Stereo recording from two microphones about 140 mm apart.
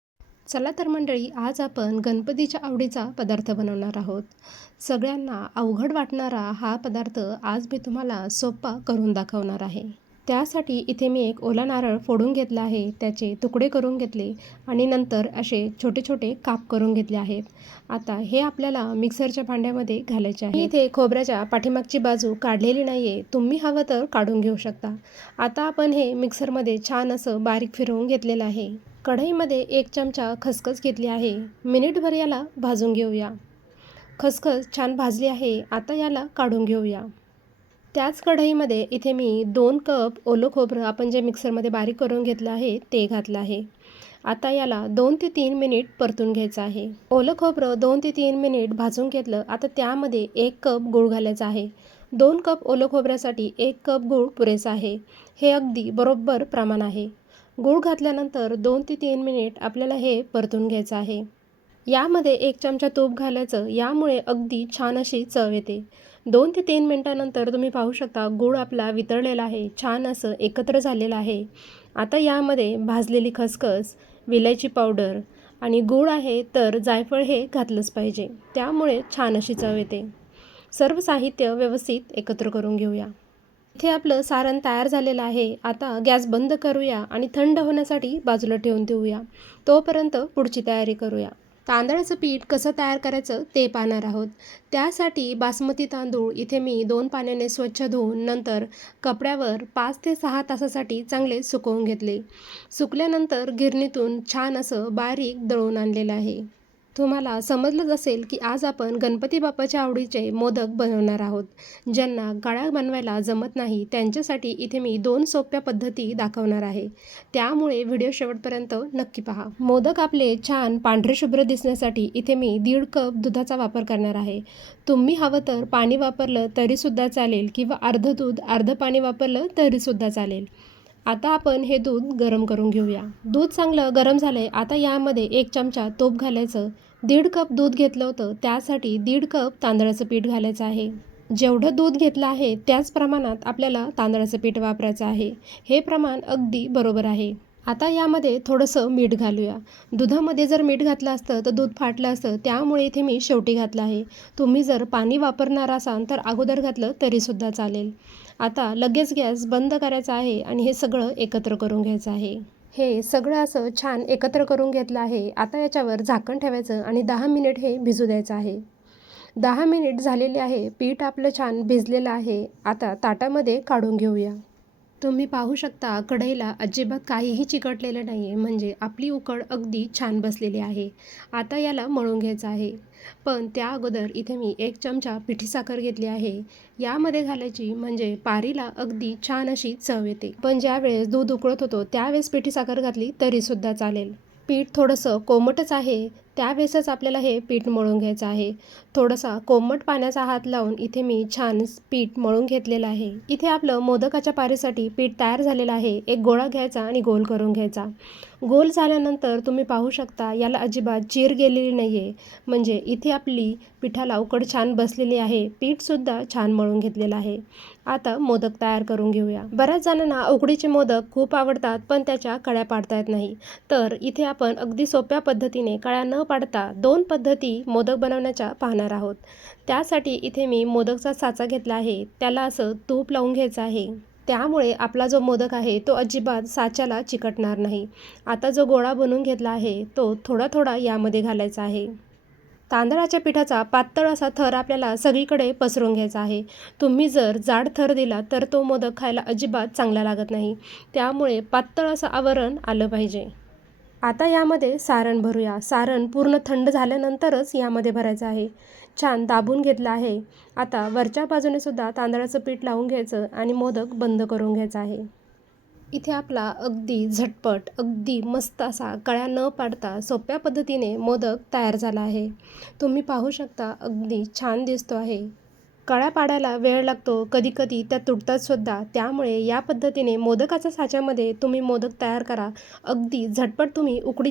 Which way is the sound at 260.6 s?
15° right (ahead or behind).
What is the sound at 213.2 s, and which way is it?
A woman's voice, 20° right (ahead or behind).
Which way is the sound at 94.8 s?
20° right (ahead or behind).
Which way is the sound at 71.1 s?
15° right (ahead or behind).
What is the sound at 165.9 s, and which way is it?
A woman's voice, 15° right (ahead or behind).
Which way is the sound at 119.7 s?
35° right (ahead or behind).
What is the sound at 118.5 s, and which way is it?
A woman's voice, 15° right (ahead or behind).